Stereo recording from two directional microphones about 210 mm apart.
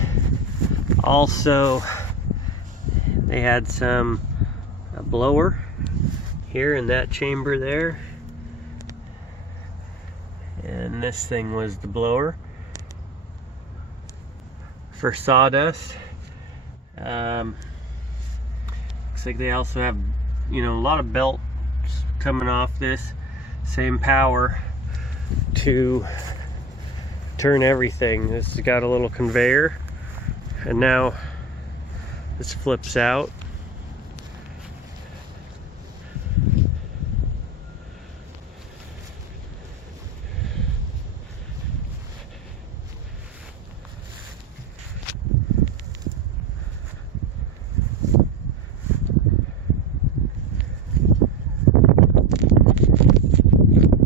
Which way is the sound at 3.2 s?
5° left (ahead or behind).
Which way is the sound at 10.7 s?
10° right (ahead or behind).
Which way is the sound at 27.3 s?
15° left (ahead or behind).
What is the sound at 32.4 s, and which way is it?
Speech, centre (ahead or behind).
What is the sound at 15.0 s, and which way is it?
Speech, 25° right (ahead or behind).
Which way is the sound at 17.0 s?
25° right (ahead or behind).